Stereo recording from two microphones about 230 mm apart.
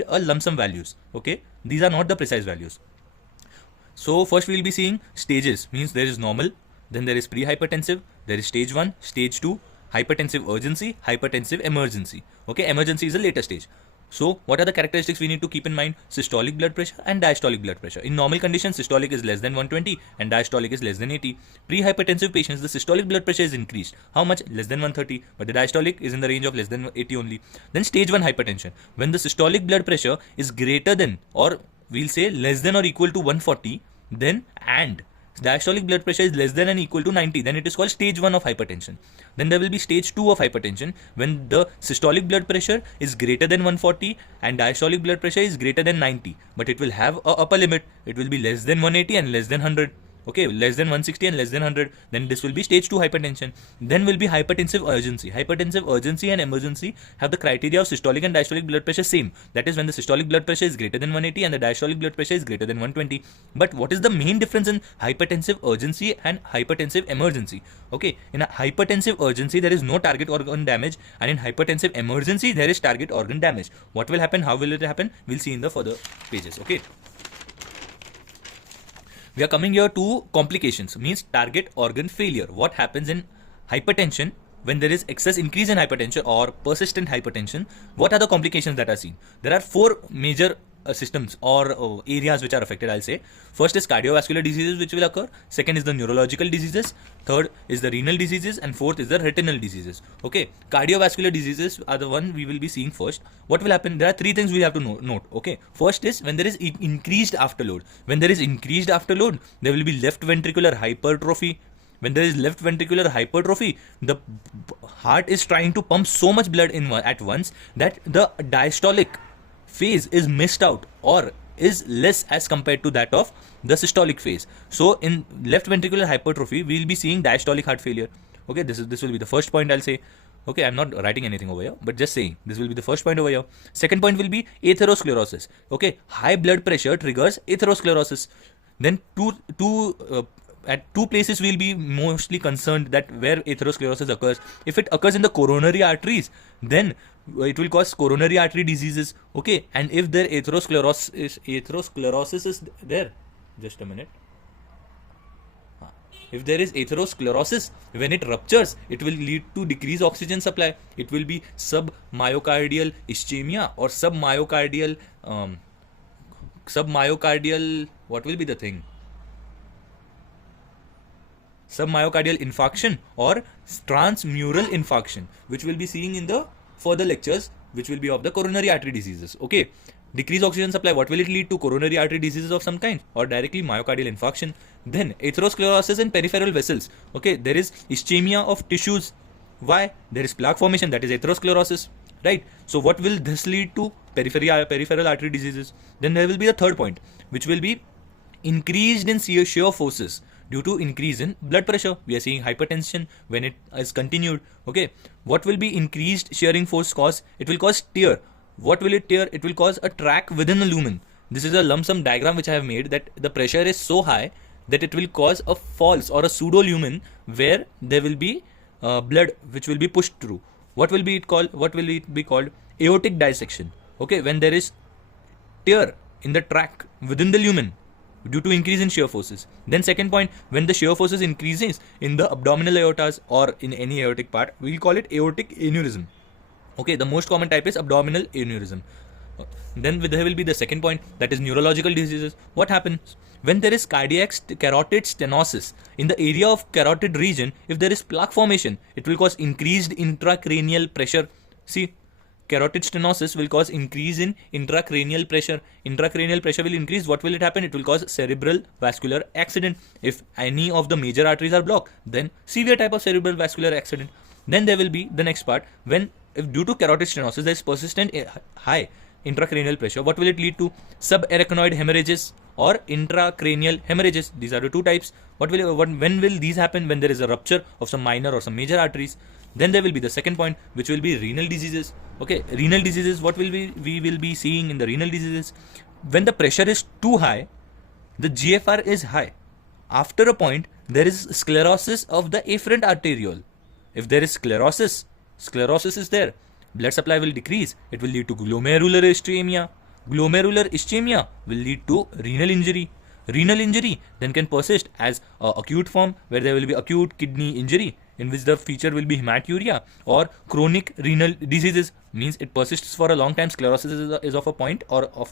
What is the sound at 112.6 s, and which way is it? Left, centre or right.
Speech, left.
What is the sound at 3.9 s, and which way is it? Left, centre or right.
Speech, left.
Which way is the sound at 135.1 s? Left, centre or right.
Left.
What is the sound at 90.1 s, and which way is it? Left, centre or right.
Speech, left.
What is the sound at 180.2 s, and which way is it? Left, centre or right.
Speech, left.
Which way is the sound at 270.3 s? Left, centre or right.
Left.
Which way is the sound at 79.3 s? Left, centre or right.
Left.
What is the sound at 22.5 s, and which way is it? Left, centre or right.
Speech, left.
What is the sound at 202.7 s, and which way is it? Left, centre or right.
A man's voice, left.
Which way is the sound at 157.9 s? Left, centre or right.
Left.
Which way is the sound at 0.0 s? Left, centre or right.
Left.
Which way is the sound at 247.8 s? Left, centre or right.
Left.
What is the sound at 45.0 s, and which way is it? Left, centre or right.
Speech, left.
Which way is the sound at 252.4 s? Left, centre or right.
Left.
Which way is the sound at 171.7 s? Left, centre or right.
Left.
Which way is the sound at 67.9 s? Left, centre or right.
Left.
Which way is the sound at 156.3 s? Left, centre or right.
Left.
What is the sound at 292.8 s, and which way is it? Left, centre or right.
Speech, left.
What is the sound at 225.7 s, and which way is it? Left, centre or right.
A man's voice, left.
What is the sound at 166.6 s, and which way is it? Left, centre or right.
Speech, left.